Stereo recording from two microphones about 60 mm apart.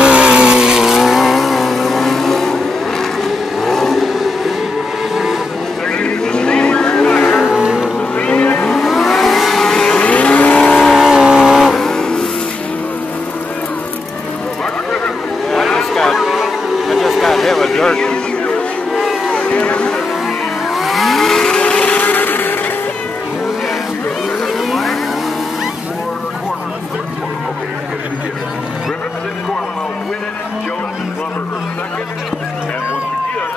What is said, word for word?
Representative Cornwell winning, Jones Lumber second, and once again,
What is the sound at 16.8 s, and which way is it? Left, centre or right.
Music, centre.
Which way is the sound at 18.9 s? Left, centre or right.
Centre.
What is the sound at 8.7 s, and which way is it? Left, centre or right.
Vehicle, centre.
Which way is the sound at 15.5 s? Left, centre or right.
Centre.